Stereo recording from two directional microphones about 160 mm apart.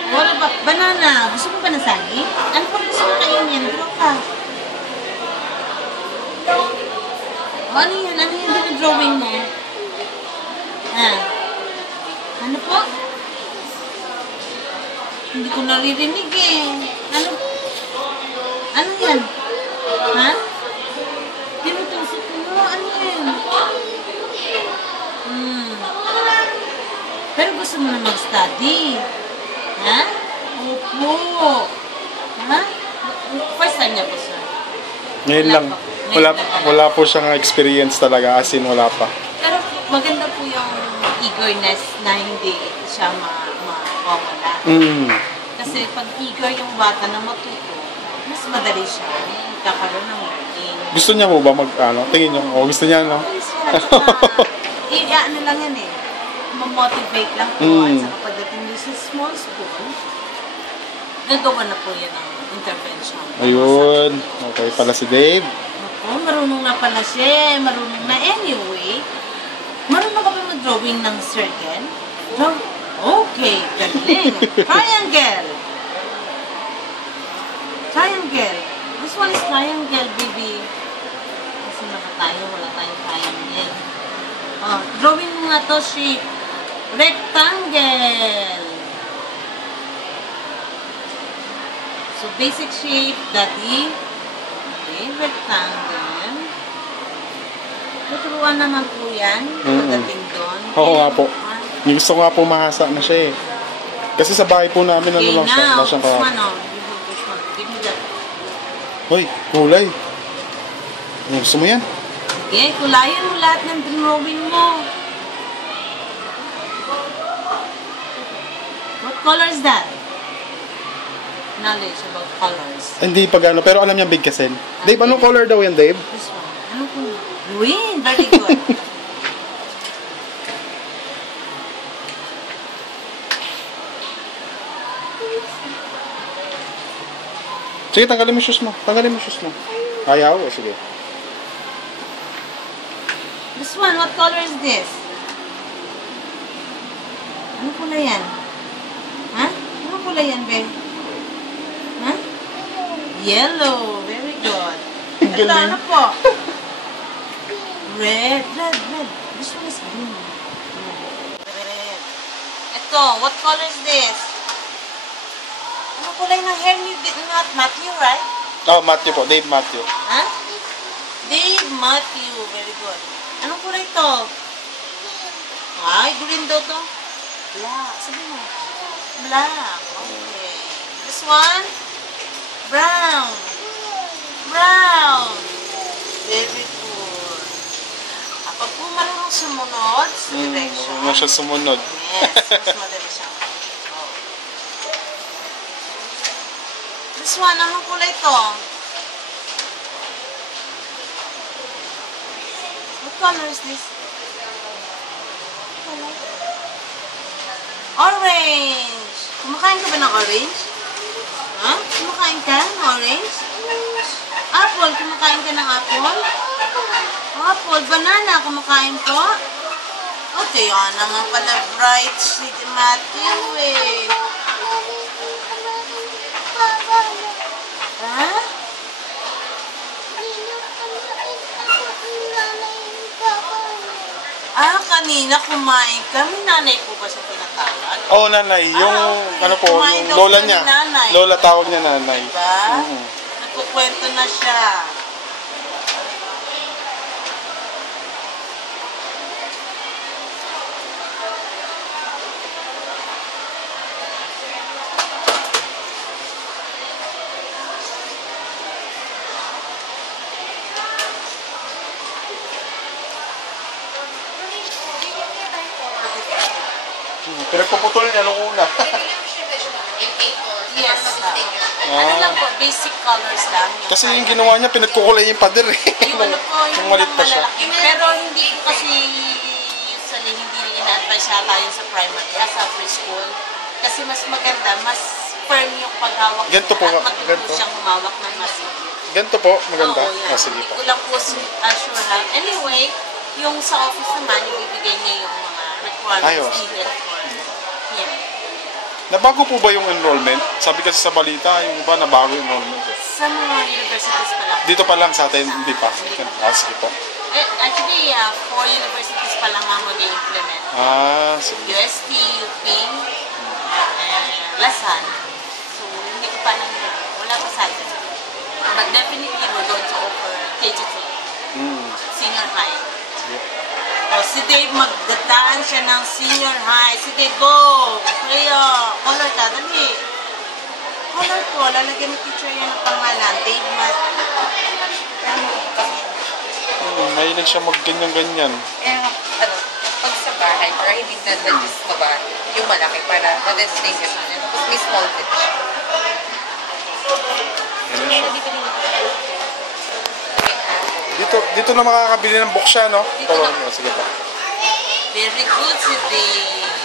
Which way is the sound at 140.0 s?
55° left (ahead or behind).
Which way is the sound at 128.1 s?
45° left (ahead or behind).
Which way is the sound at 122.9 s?
45° left (ahead or behind).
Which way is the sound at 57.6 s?
40° left (ahead or behind).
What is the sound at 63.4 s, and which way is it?
Speech, 35° left (ahead or behind).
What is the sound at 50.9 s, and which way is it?
Speech, 40° left (ahead or behind).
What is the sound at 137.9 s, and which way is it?
Speech, 35° left (ahead or behind).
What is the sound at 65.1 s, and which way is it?
Speech, 40° left (ahead or behind).